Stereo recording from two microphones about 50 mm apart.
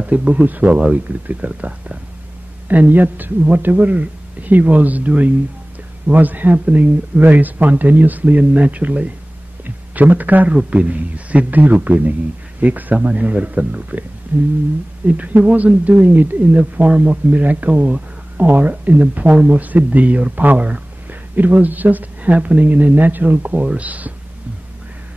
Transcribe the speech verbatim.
ते बहु स्वाभाविक रीते करता था. And yet whatever he was doing was happening very spontaneously and naturally. चमत्कार रूपे नहीं, सिद्धि रूपे नहीं, एक सामान्य वर्तन रूपे. It he wasn't doing it in the form of miracle or in the form of siddhi or power. It was just happening in a natural course.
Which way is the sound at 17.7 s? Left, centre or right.
Centre.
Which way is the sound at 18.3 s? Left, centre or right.
Right.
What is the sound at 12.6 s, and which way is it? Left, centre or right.
Speech, right.